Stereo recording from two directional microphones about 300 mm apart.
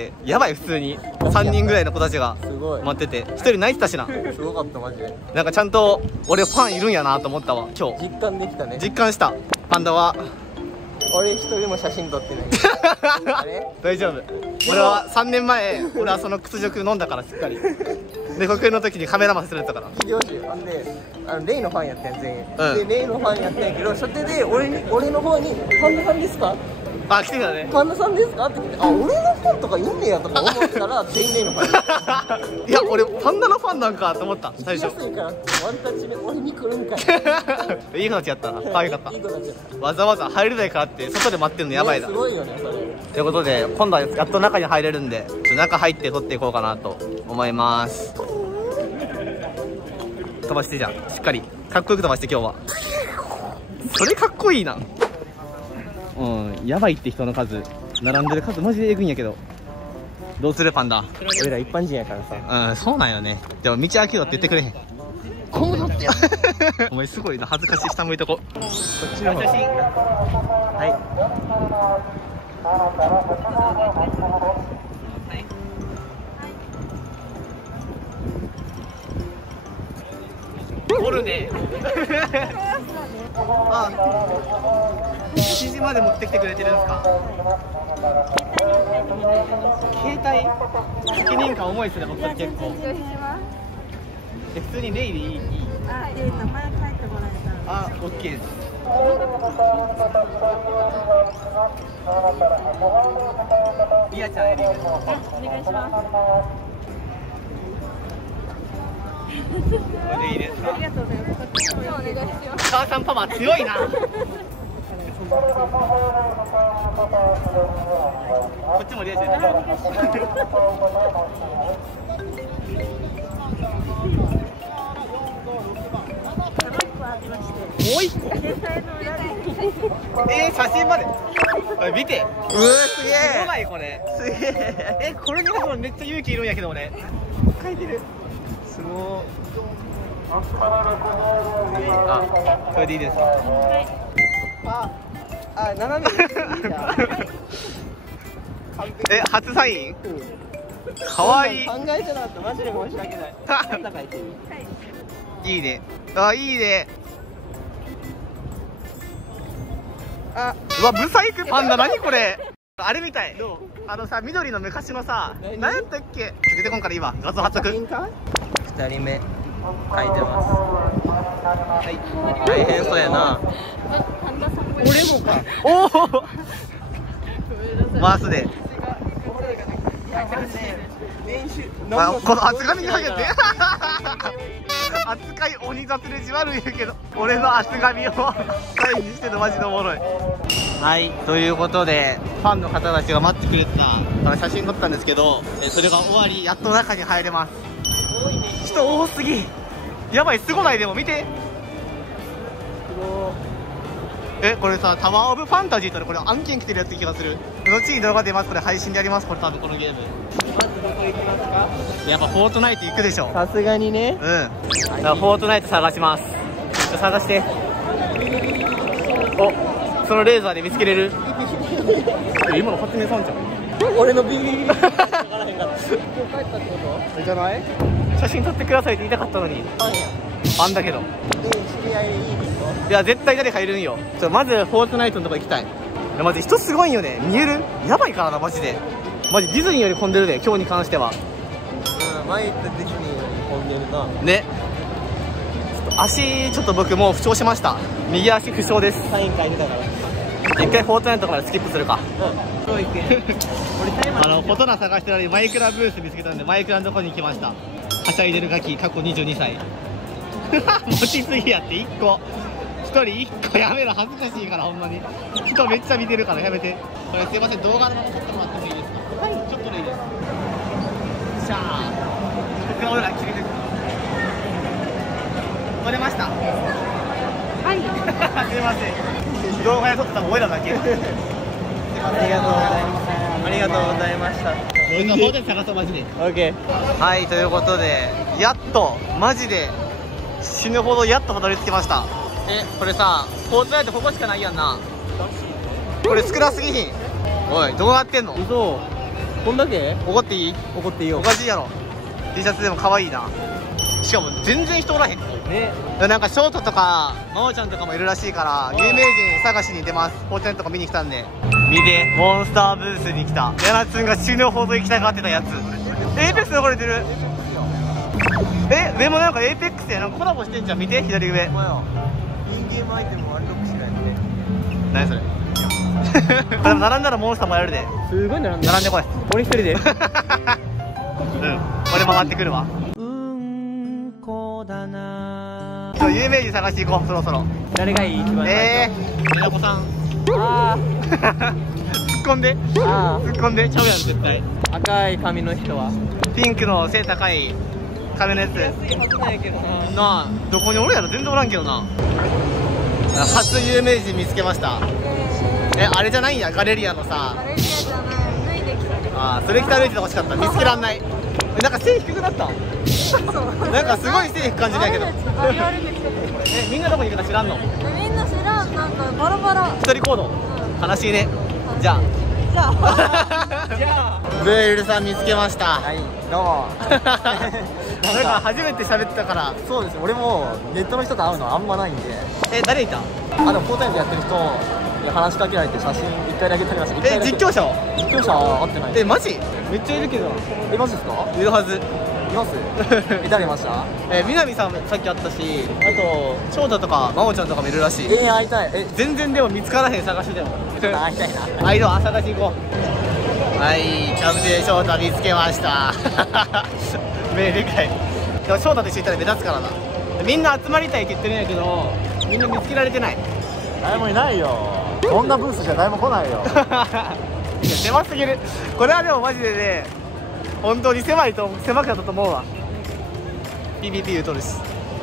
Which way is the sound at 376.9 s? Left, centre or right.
Centre.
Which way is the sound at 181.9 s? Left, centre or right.
Centre.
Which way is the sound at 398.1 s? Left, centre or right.
Centre.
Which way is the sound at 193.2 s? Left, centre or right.
Centre.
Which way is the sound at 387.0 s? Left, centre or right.
Centre.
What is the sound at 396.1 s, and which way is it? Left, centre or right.
Speech, centre.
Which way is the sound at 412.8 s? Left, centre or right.
Centre.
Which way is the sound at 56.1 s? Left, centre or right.
Centre.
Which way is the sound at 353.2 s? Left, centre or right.
Centre.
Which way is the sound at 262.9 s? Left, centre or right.
Centre.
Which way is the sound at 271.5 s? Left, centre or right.
Centre.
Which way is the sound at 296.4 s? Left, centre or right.
Centre.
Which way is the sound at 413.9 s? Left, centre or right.
Centre.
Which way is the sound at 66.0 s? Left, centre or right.
Centre.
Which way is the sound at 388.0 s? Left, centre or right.
Centre.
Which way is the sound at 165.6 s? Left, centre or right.
Centre.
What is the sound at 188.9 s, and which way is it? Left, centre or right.
Speech, centre.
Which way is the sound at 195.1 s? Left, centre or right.
Centre.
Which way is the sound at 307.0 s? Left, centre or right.
Centre.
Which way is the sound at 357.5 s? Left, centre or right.
Centre.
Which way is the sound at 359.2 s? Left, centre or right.
Centre.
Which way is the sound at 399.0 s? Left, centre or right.
Centre.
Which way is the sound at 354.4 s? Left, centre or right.
Centre.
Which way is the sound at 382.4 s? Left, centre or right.
Centre.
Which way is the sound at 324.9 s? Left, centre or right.
Centre.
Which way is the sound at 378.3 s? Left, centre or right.
Centre.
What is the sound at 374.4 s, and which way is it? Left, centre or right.
Speech, centre.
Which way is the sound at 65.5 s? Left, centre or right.
Centre.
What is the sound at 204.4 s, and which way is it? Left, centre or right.
Speech, centre.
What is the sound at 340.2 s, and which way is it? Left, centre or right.
Speech, centre.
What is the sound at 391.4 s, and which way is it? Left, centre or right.
Speech, centre.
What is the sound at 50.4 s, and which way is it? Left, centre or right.
Speech, centre.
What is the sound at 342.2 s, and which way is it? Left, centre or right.
Speech, centre.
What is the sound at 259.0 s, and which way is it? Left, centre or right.
Speech, left.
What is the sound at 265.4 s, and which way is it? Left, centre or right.
Speech, centre.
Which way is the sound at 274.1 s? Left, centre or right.
Centre.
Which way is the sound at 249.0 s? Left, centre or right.
Right.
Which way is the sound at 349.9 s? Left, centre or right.
Centre.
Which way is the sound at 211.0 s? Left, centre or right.
Left.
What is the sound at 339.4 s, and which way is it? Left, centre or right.
Speech, left.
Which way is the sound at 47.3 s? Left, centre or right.
Centre.